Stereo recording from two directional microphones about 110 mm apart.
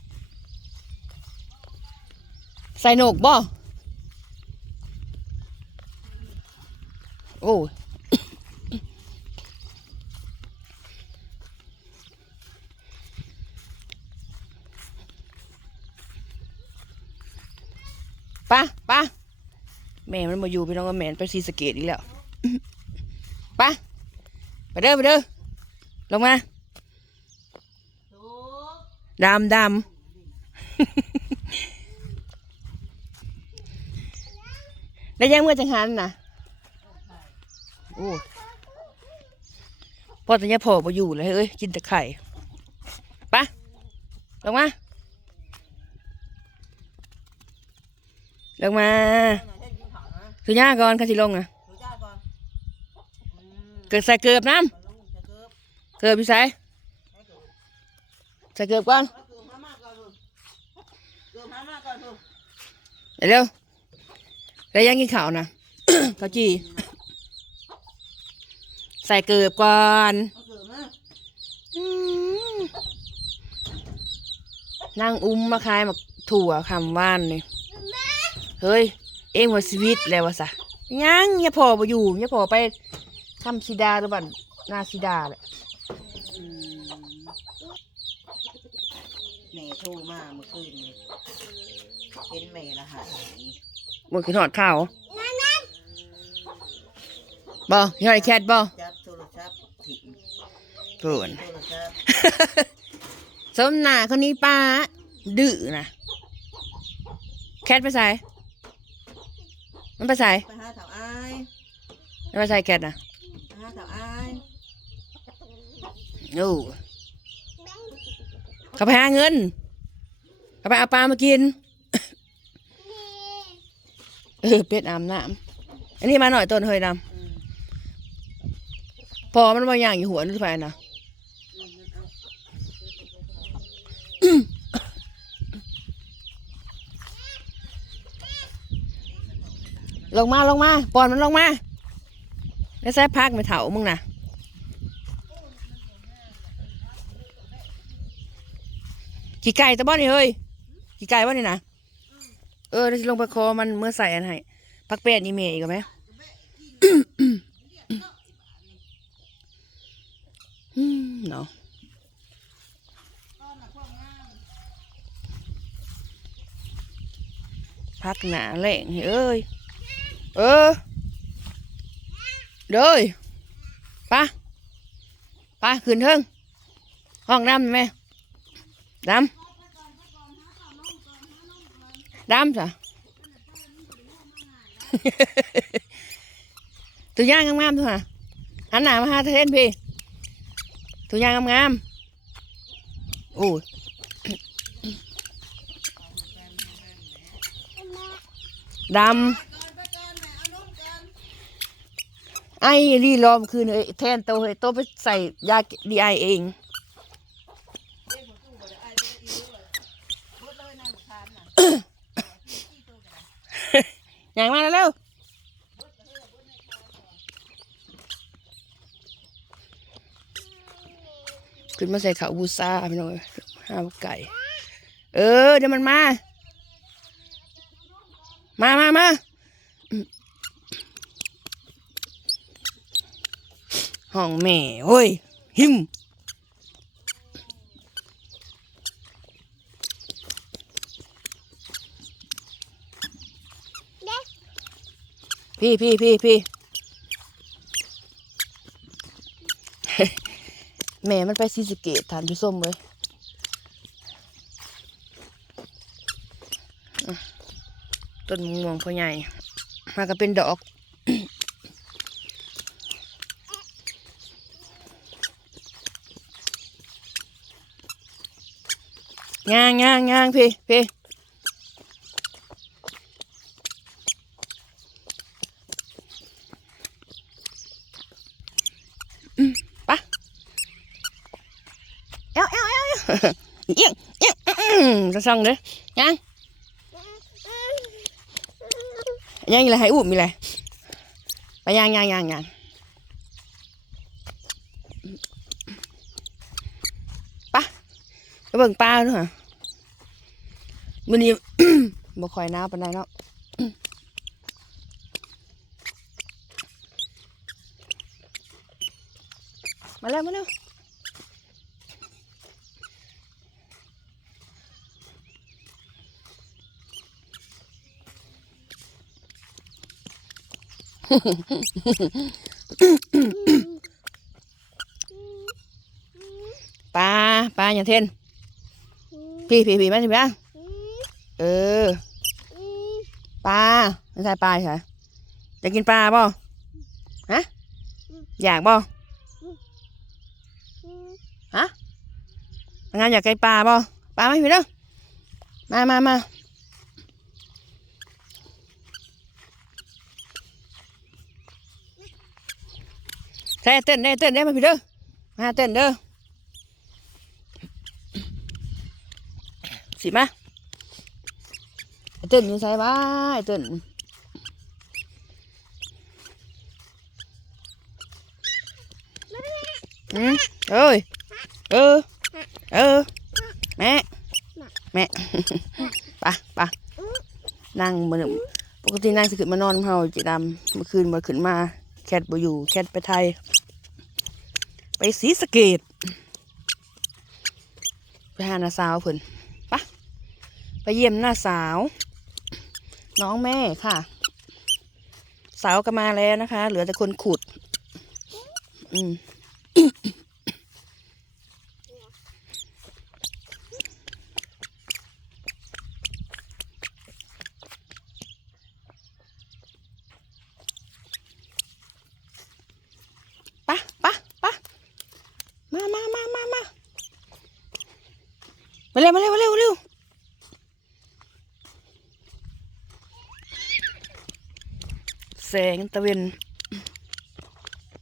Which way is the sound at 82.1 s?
15° left (ahead or behind).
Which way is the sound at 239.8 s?
85° left.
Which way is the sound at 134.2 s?
45° left (ahead or behind).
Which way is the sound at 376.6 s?
20° left (ahead or behind).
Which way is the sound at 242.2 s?
30° left (ahead or behind).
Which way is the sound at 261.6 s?
35° left (ahead or behind).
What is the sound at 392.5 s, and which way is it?
Rodents, 40° left (ahead or behind).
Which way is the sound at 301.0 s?
15° left (ahead or behind).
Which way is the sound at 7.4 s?
45° left (ahead or behind).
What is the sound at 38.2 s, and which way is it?
Children playing, 20° left (ahead or behind).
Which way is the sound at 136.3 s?
20° right (ahead or behind).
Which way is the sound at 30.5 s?
15° left (ahead or behind).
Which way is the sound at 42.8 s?
25° left (ahead or behind).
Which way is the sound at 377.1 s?
25° left (ahead or behind).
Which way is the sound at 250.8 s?
35° left (ahead or behind).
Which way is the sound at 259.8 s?
25° left (ahead or behind).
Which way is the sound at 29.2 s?
20° left (ahead or behind).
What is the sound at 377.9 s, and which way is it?
Speech, 10° left (ahead or behind).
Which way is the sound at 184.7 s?
35° left (ahead or behind).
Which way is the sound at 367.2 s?
90° right.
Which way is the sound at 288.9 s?
35° left (ahead or behind).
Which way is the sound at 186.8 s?
20° left (ahead or behind).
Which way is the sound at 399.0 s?
35° left (ahead or behind).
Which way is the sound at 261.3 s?
10° left (ahead or behind).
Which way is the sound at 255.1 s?
25° left (ahead or behind).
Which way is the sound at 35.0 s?
10° left (ahead or behind).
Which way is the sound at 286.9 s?
90° left.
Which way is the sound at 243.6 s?
10° left (ahead or behind).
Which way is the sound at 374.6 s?
25° left (ahead or behind).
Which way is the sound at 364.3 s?
60° left (ahead or behind).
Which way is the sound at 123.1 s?
5° right (ahead or behind).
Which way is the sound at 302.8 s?
50° left (ahead or behind).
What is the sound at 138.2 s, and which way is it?
Goat, 45° right (ahead or behind).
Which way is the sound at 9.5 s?
30° left (ahead or behind).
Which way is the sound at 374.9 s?
25° left (ahead or behind).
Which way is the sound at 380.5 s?
40° left (ahead or behind).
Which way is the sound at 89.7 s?
50° left (ahead or behind).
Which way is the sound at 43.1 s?
15° left (ahead or behind).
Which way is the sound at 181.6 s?
30° left (ahead or behind).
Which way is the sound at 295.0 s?
45° left (ahead or behind).